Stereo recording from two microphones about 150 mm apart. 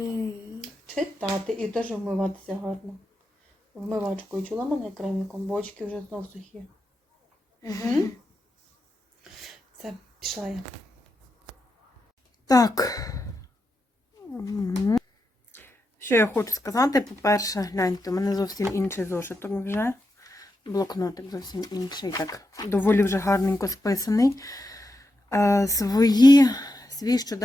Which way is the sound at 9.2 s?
Centre (ahead or behind).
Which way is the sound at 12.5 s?
25° left (ahead or behind).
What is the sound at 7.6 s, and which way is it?
Speech, 25° left (ahead or behind).